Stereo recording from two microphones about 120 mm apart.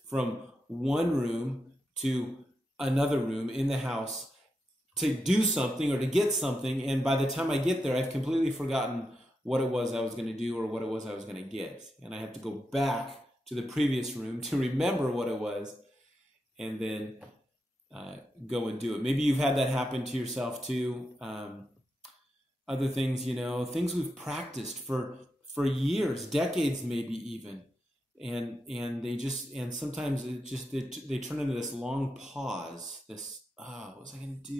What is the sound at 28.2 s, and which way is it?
Speech, 5° right (ahead or behind).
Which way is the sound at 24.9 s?
25° right (ahead or behind).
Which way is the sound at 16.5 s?
5° right (ahead or behind).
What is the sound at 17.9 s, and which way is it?
Speech, 5° right (ahead or behind).